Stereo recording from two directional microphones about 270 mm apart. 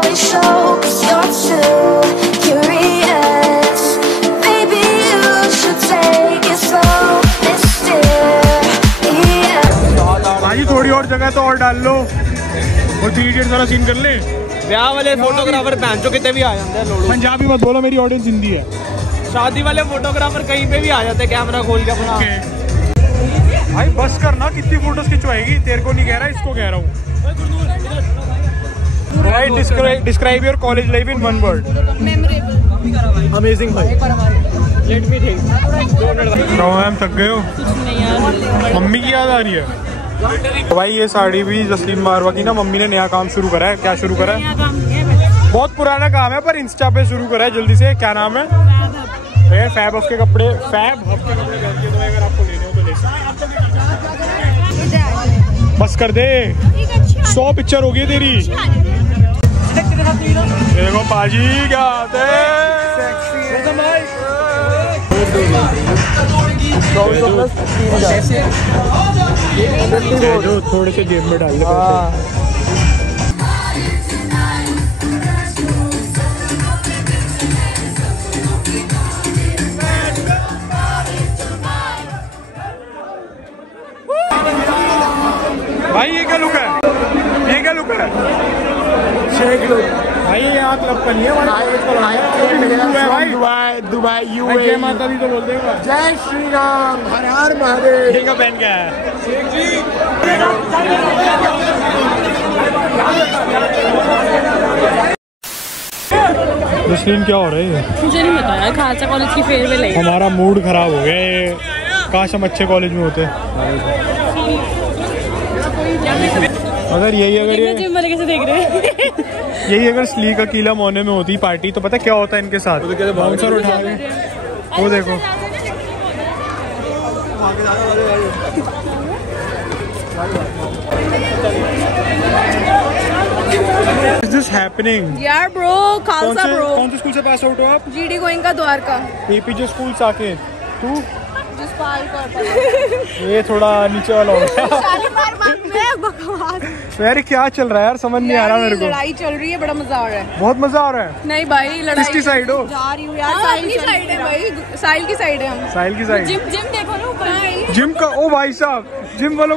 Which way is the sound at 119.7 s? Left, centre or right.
Centre.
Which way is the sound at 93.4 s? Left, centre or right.
Left.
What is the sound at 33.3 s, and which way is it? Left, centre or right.
Speech, centre.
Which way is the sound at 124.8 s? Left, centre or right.
Centre.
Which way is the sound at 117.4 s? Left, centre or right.
Left.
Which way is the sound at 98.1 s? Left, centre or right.
Left.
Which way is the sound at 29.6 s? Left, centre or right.
Centre.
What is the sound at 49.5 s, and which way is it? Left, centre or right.
Speech, centre.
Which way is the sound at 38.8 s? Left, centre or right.
Right.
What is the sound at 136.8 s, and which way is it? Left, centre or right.
Speech, left.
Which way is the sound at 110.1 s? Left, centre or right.
Left.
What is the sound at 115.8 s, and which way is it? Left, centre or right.
Chatter, centre.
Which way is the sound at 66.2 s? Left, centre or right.
Right.